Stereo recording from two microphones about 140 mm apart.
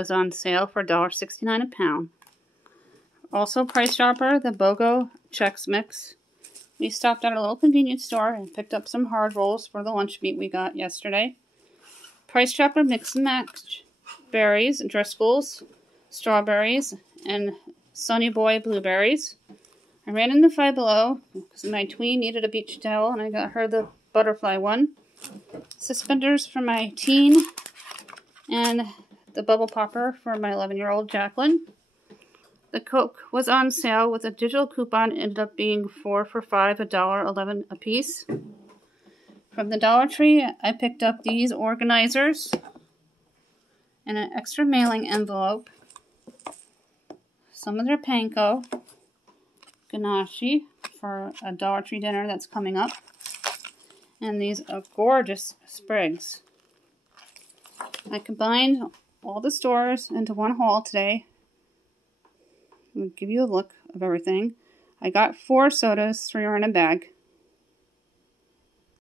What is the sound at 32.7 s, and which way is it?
Speech, 10° right (ahead or behind).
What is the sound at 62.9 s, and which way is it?
Speech, 20° right (ahead or behind).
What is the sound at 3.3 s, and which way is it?
Speech, 5° left (ahead or behind).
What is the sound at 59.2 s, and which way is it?
Speech, 10° right (ahead or behind).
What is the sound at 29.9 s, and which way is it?
Speech, centre (ahead or behind).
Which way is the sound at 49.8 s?
5° left (ahead or behind).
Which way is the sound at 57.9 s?
5° left (ahead or behind).